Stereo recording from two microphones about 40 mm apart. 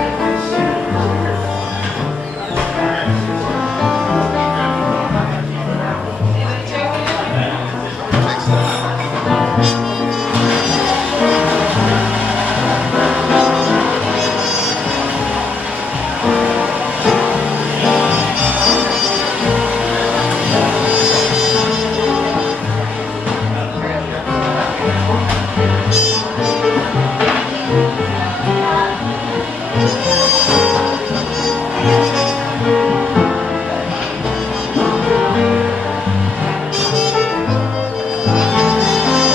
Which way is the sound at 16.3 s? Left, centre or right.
Right.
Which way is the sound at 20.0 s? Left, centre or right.
Right.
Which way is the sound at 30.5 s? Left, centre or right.
Centre.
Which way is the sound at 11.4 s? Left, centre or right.
Right.